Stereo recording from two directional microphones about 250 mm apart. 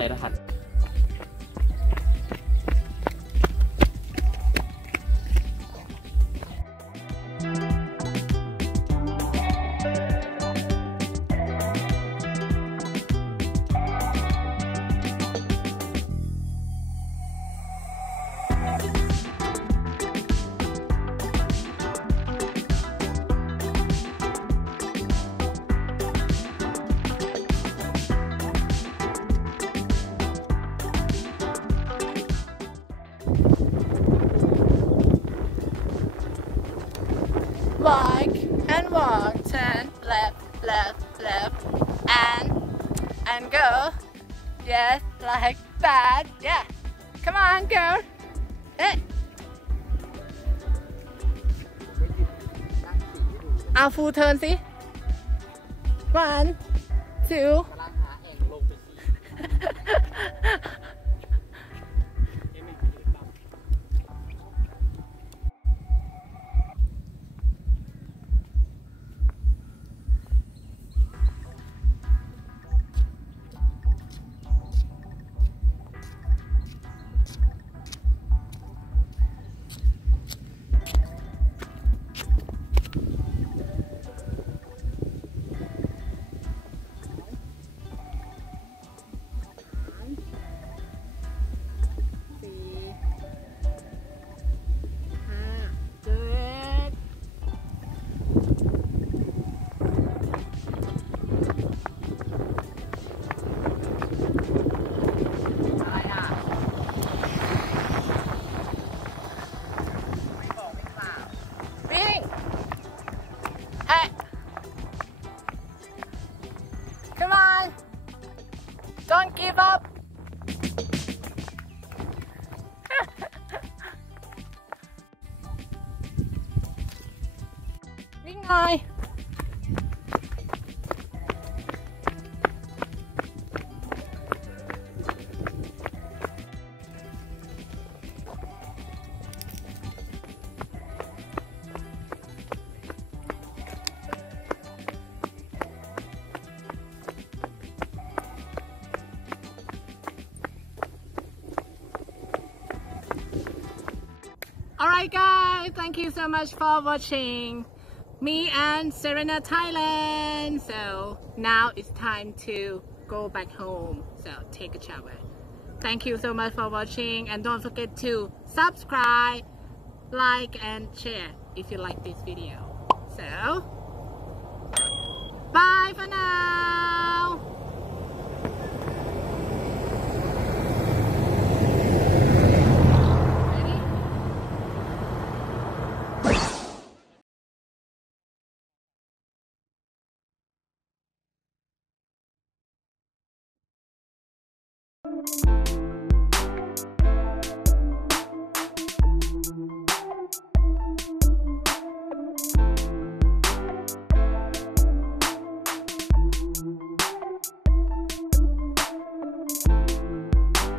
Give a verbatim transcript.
ใส่รหัสwalk and walk, turn left, left, left, and and go. Yes, like that. Yeah. Come on, girl. Hey. เอา full turn สิ one two Don't give up.วิ่งหน่อยAlright guys, thank you so much for watching me and Serena Thailand. So now it's time to go back home. So take a shower. Thank you so much for watching and don't forget to subscribe, like and share if you like this video. So bye for now.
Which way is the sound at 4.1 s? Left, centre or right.
Right.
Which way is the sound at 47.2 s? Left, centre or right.
Centre.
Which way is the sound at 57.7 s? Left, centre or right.
Centre.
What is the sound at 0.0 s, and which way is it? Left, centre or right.
Speech, centre.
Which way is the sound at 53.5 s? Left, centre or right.
Centre.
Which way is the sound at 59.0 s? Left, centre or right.
Centre.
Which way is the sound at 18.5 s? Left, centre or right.
Centre.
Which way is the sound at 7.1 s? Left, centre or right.
Centre.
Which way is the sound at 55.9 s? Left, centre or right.
Centre.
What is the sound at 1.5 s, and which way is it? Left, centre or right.
Music, centre.